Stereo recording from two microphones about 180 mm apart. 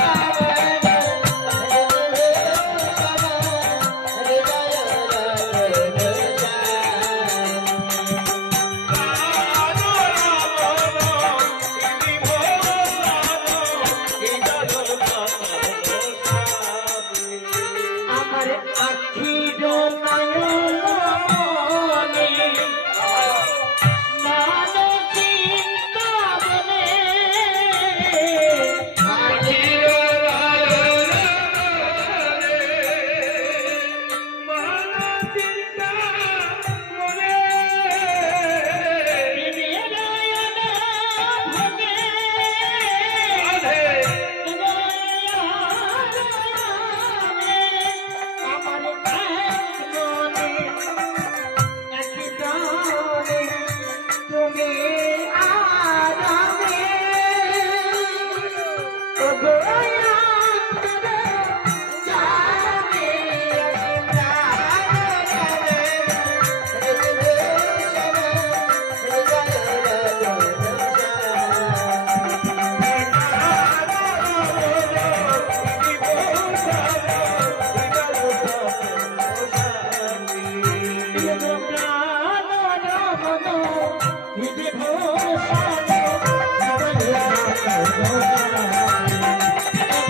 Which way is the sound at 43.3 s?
5° right (ahead or behind).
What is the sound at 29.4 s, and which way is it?
Music, 25° left (ahead or behind).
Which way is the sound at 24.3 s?
20° left (ahead or behind).